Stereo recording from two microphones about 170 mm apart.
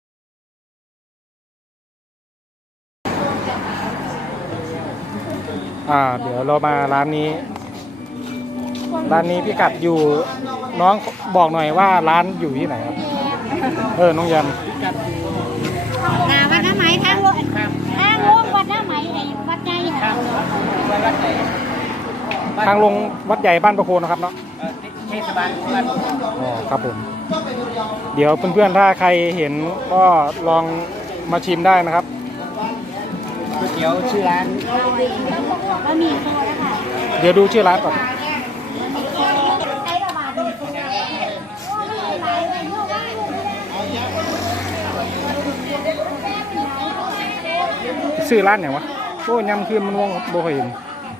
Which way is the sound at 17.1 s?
40° right (ahead or behind).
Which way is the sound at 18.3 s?
35° right (ahead or behind).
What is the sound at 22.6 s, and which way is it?
Speech, 5° right (ahead or behind).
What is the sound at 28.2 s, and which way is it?
Speech, 5° right (ahead or behind).